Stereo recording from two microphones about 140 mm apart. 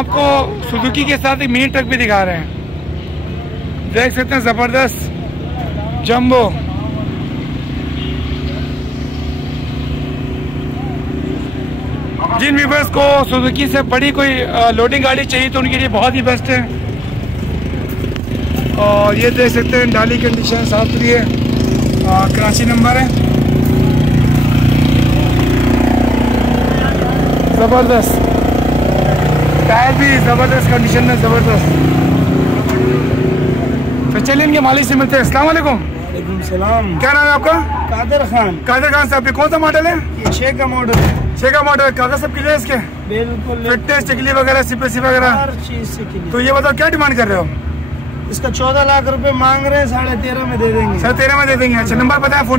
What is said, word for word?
आपको सुजुकी के साथ एक मिनी ट्रक भी दिखा रहे हैं, देख सकते हैं जबरदस्त जंबो। जिन व्यूअर्स को सुजुकी से बड़ी कोई लोडिंग गाड़ी चाहिए तो उनके लिए बहुत ही बेस्ट है। और ये देख सकते हैं डाली कंडीशन साफ सुथरी है, कराची नंबर है, जबरदस्त टायर भी जबरदस्त कंडीशन में, जबरदस्त। तो चलिए इनके मालिक से मिलते हैं। अस्सलाम वालेकुम। वालेकुम सलाम। क्या नाम है आपका? कादर खान। कादर खान साहब, ये कौन सा मॉडल है? ये छह का मॉडल है। छह का मॉडल, कागज सब क्लियर है इसके? बिल्कुल, फिटनेस चकली वगैरह सीपीसी वगैरह हर चीज से क्लियर। तो ये बताओ क्या डिमांड कर रहे हो? इसका चौदह लाख रुपए मांग रहे हैं, साढ़े तेरह में दे देंगे। साढ़े तेरह में दे देंगे। अच्छा, नंबर बताया फोन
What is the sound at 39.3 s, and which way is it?
A man's voice, 15° right (ahead or behind).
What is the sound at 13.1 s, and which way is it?
Speech, 10° right (ahead or behind).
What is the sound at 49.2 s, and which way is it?
A man's voice, 35° right (ahead or behind).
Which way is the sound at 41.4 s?
15° right (ahead or behind).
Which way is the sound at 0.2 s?
10° right (ahead or behind).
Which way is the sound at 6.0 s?
10° right (ahead or behind).